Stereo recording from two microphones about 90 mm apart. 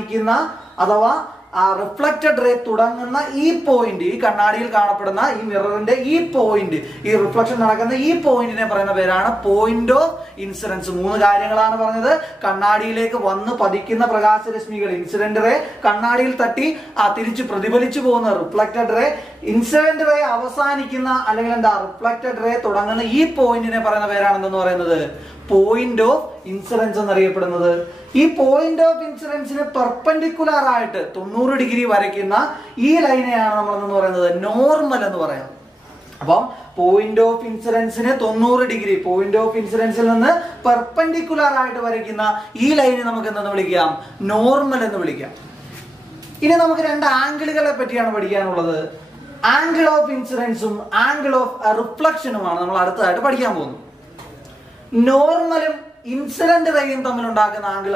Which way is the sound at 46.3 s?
Centre (ahead or behind).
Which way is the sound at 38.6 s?
Centre (ahead or behind).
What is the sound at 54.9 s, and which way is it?
Speech, centre (ahead or behind).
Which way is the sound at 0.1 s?
Centre (ahead or behind).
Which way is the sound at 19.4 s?
Centre (ahead or behind).